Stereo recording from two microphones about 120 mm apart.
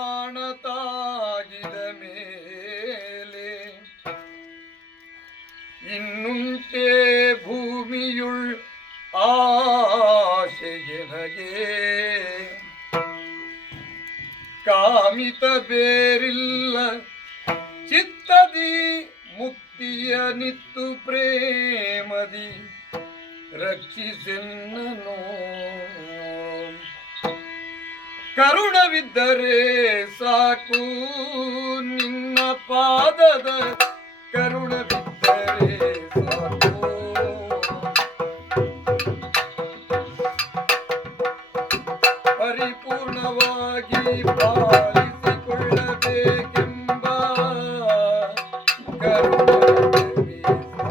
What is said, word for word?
ಕಾಣತಾಗಿದ ಮೇಲೆ ಇನ್ನುಂಟೆ ಭೂಮಿಯುಳ್ ಆಶೆಯನಗೆ ಕಾಮಿತ ಬೇರಿಲ್ಲ ಚಿತ್ತದಿ ಮುಕ್ತಿಯ ನಿತ್ತು ಪ್ರೇಮದಿ ರಕ್ಷಿಸೆನ್ನನು ಕರುಣವಿದ್ದರೆ ಸಾಕು ನಿನ್ನ ಪಾದದ ಕರುಣವಿದ್ದರೆ ಸಾಕು ಪರಿಪೂರ್ಣವಾಗಿ ಪಾಲಿಸಿಕೊಳ್ಳಬೇಕೆಂಬ ಕರುಣ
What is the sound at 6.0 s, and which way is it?
Music, 10° left (ahead or behind).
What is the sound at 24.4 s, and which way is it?
Music, 25° left (ahead or behind).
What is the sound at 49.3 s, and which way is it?
Music, 5° right (ahead or behind).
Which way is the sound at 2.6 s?
10° left (ahead or behind).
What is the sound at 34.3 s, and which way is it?
Music, 10° left (ahead or behind).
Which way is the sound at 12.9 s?
15° left (ahead or behind).